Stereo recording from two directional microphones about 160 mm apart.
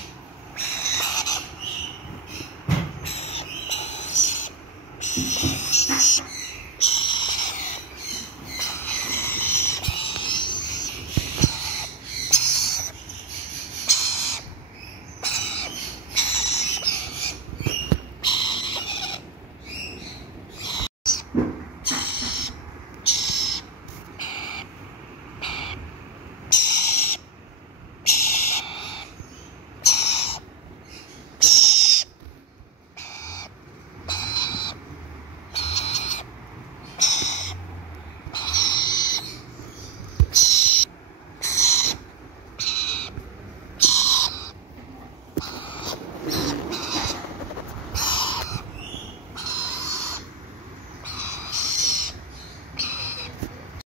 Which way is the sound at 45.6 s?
35° left (ahead or behind).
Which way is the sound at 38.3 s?
25° left (ahead or behind).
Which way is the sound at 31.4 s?
40° right (ahead or behind).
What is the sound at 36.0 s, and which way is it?
Crow, 50° left (ahead or behind).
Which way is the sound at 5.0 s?
50° left (ahead or behind).